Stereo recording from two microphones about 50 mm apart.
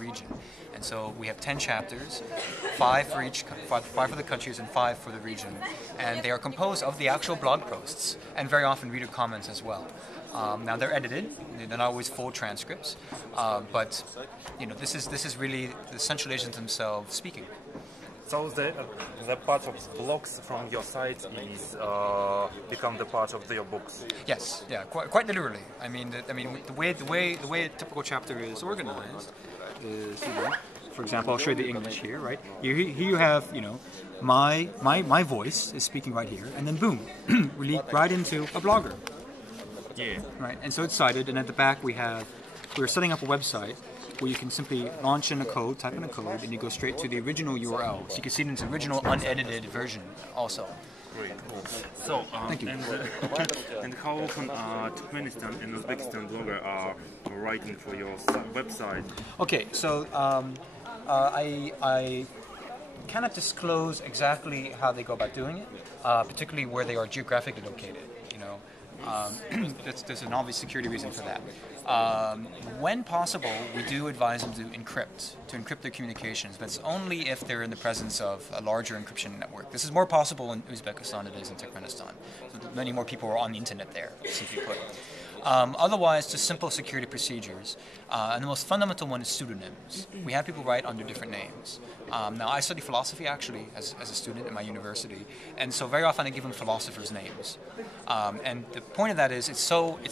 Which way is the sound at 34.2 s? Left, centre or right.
Left.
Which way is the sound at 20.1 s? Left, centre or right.
Right.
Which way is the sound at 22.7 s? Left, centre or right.
Right.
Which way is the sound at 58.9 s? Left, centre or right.
Left.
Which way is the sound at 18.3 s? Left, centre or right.
Right.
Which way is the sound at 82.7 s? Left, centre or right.
Centre.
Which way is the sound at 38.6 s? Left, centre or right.
Left.